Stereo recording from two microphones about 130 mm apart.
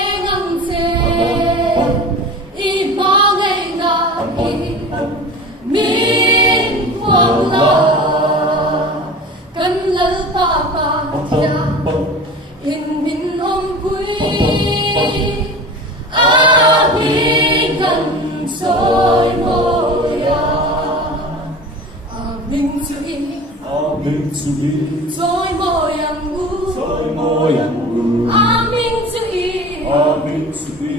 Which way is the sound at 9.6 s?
35° right (ahead or behind).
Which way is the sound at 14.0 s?
40° right (ahead or behind).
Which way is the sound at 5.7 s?
35° right (ahead or behind).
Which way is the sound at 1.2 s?
35° right (ahead or behind).